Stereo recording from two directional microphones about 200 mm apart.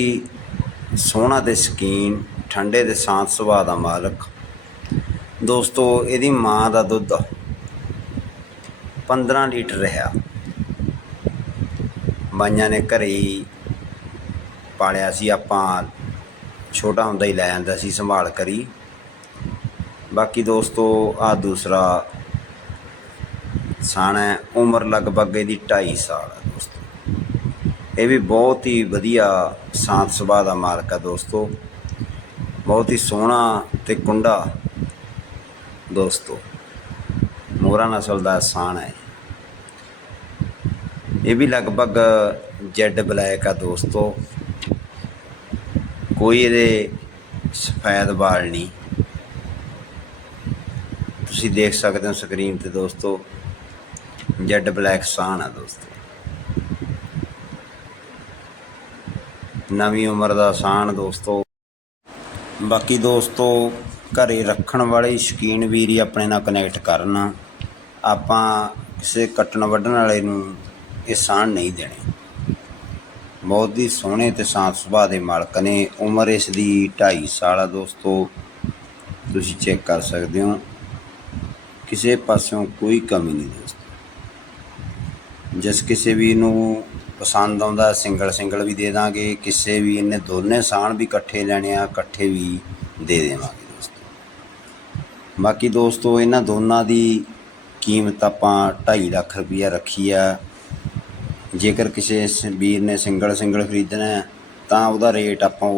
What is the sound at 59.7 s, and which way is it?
Speech, 5° left (ahead or behind).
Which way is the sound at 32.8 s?
10° left (ahead or behind).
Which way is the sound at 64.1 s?
15° left (ahead or behind).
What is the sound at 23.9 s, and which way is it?
A man's voice, 10° left (ahead or behind).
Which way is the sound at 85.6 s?
10° left (ahead or behind).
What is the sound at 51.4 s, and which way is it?
Speech, 10° left (ahead or behind).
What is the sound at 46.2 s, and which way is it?
Speech, 5° left (ahead or behind).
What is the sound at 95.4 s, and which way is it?
Speech, 5° left (ahead or behind).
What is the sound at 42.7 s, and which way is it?
Speech, 5° left (ahead or behind).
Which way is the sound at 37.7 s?
10° left (ahead or behind).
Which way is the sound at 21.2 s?
15° left (ahead or behind).